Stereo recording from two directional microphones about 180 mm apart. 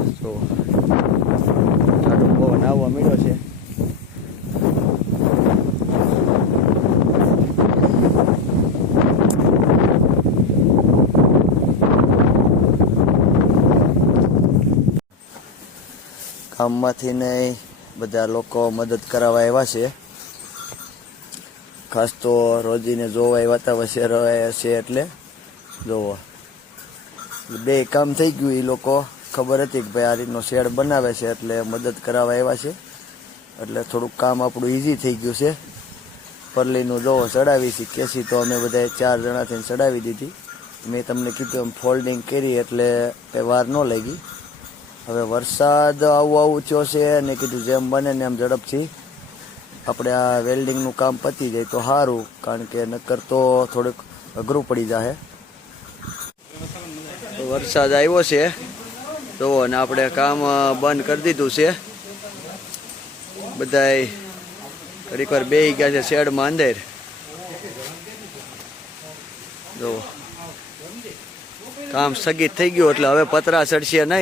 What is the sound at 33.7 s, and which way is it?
Speech, 20° left (ahead or behind).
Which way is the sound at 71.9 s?
Centre (ahead or behind).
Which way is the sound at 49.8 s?
20° left (ahead or behind).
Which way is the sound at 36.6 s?
30° left (ahead or behind).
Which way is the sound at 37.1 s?
25° left (ahead or behind).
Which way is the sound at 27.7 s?
20° left (ahead or behind).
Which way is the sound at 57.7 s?
5° left (ahead or behind).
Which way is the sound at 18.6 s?
15° left (ahead or behind).